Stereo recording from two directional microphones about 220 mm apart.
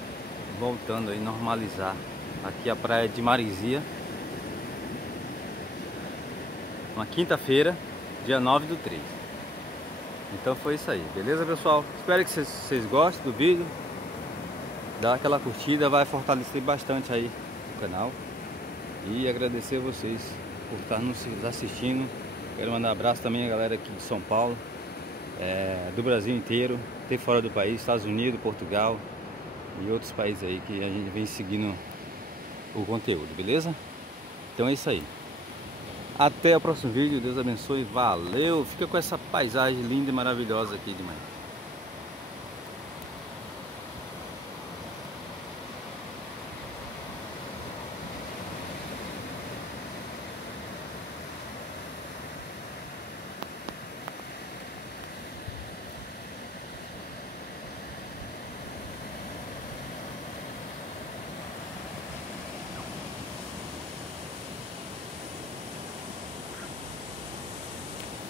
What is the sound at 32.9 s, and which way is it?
Speech, 25° right (ahead or behind).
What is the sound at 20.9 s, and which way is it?
Speech, 35° right (ahead or behind).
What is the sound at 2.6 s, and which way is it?
Speech, 5° right (ahead or behind).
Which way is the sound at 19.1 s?
35° right (ahead or behind).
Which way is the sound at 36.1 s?
25° right (ahead or behind).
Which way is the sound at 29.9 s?
35° right (ahead or behind).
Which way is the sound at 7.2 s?
Centre (ahead or behind).